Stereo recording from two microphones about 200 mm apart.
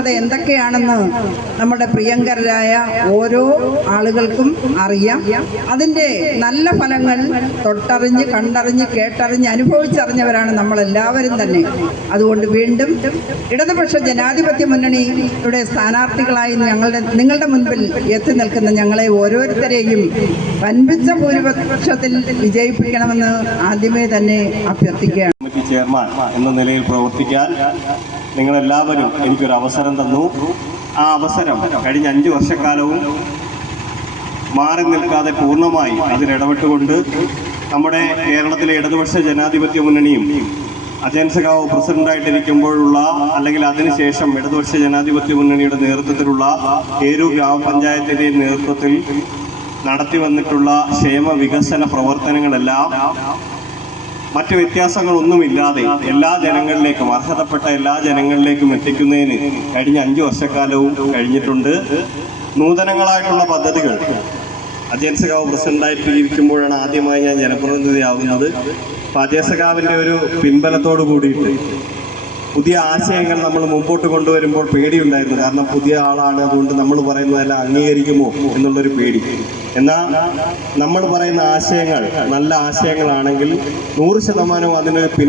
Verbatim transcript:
എന്തൊക്കെയാണെന്ന് നമ്മുടെ പ്രിയങ്കരായ ഓരോ ആളുകൾക്കും അറിയാം. അതിൻ്റെ നല്ല ഫലങ്ങൾ തൊട്ടറിഞ്ഞ് കണ്ടറിഞ്ഞ് കേട്ടറിഞ്ഞ് അനുഭവിച്ചറിഞ്ഞവരാണ് നമ്മളെല്ലാവരും തന്നെ. അതുകൊണ്ട് വീണ്ടും ഇടതുപക്ഷ ജനാധിപത്യ മുന്നണിയുടെ സ്ഥാനാർത്ഥികളായി ഞങ്ങളുടെ നിങ്ങളുടെ മുൻപിൽ എത്തി നിൽക്കുന്ന ഞങ്ങളെ ഓരോരുത്തരെയും വൻപിച്ച ഭൂരിപക്ഷത്തിൽ വിജയിപ്പിക്കണമെന്ന് ആദ്യമേ തന്നെ അഭ്യർത്ഥിക്കുകയാണ്. കമ്മിറ്റി ചെയർമാൻ എന്ന നിലയിൽ പ്രവർത്തിക്കാൻ നിങ്ങളെല്ലാവരും എനിക്കൊരു അവസരം തന്നു. ആ അവസരം കഴിഞ്ഞ അഞ്ച് വർഷക്കാലവും മാറി നിൽക്കാതെ പൂർണ്ണമായി അതിലിടപെട്ടുകൊണ്ട് നമ്മുടെ കേരളത്തിലെ ഇടതുപക്ഷ ജനാധിപത്യ മുന്നണിയും അജയൻ സഖാവ് പ്രസിഡന്റായിട്ടിരിക്കുമ്പോഴുള്ള അല്ലെങ്കിൽ അതിനുശേഷം ഇടതുപക്ഷ ജനാധിപത്യ മുന്നണിയുടെ നേതൃത്വത്തിലുള്ള ഏരൂർ ഗ്രാമപഞ്ചായത്തിൻ്റെ നേതൃത്വത്തിൽ നടത്തി വന്നിട്ടുള്ള ക്ഷേമ വികസന പ്രവർത്തനങ്ങളെല്ലാം മറ്റു വ്യത്യാസങ്ങളൊന്നുമില്ലാതെ എല്ലാ ജനങ്ങളിലേക്കും അർഹതപ്പെട്ട എല്ലാ ജനങ്ങളിലേക്കും എത്തിക്കുന്നതിന് കഴിഞ്ഞ അഞ്ചു വർഷക്കാലവും കഴിഞ്ഞിട്ടുണ്ട്. നൂതനങ്ങളായിട്ടുള്ള പദ്ധതികൾ അജയൻ സഖാവ് പ്രസിഡന്റായിട്ട് ഇരിക്കുമ്പോഴാണ് ആദ്യമായി ഞാൻ ജനപ്രതിനിധിയാവുന്നത്. അപ്പോൾ അജയൻ സഖാവിൻ്റെ ഒരു പിൻബലത്തോട് കൂടിയിട്ട് പുതിയ ആശയങ്ങൾ നമ്മൾ മുമ്പോട്ട് കൊണ്ടുവരുമ്പോൾ പേടിയുണ്ടായിരുന്നു. കാരണം പുതിയ ആളാണ്, അതുകൊണ്ട് നമ്മൾ പറയുന്നതെല്ലാം അംഗീകരിക്കുമോ എന്നുള്ളൊരു പേടി. എന്നാൽ നമ്മൾ പറയുന്ന ആശയങ്ങൾ നല്ല ആശയങ്ങളാണെങ്കിൽ നൂറ് ശതമാനവും അതിന്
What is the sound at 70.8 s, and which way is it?
A man's voice, 30° right (ahead or behind).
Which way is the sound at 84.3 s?
50° right (ahead or behind).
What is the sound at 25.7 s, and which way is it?
A man's voice, 35° right (ahead or behind).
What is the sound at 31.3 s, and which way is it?
A man's voice, 35° right (ahead or behind).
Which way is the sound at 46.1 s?
35° right (ahead or behind).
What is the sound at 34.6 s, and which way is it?
A man's voice, 30° right (ahead or behind).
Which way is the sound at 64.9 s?
45° right (ahead or behind).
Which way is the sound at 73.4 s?
45° right (ahead or behind).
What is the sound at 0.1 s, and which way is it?
A man's voice, 25° right (ahead or behind).